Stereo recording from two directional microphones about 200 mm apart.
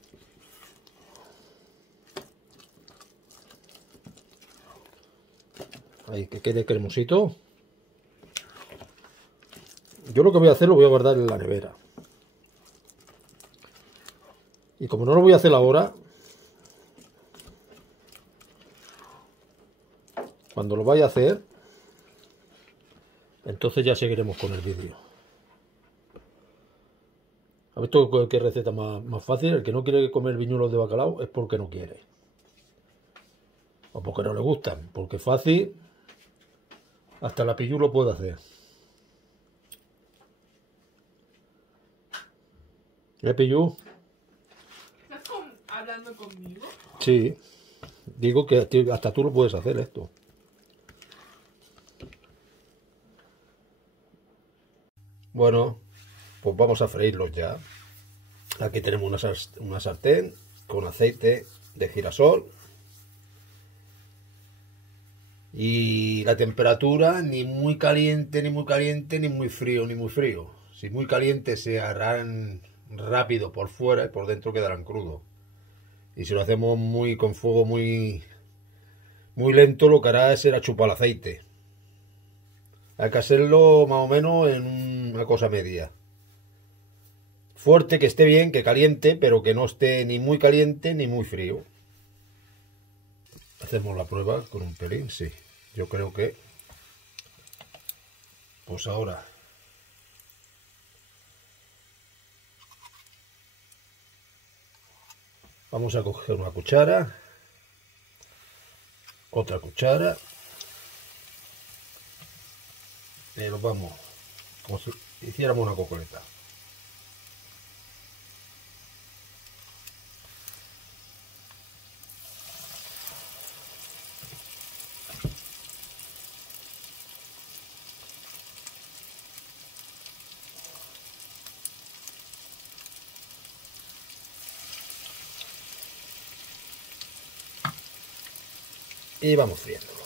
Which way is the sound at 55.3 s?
35° right (ahead or behind).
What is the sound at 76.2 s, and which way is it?
Speech, 40° right (ahead or behind).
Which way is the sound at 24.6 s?
25° right (ahead or behind).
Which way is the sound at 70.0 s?
40° right (ahead or behind).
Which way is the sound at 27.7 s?
30° right (ahead or behind).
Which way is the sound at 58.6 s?
40° right (ahead or behind).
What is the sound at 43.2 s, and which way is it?
A man's voice, 30° right (ahead or behind).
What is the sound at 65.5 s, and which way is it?
Speech, 40° right (ahead or behind).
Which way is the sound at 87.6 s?
45° right (ahead or behind).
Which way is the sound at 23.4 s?
25° right (ahead or behind).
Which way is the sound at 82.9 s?
45° right (ahead or behind).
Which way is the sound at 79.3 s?
40° right (ahead or behind).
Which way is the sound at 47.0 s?
30° right (ahead or behind).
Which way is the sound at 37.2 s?
25° right (ahead or behind).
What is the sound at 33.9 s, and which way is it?
A man's voice, 25° right (ahead or behind).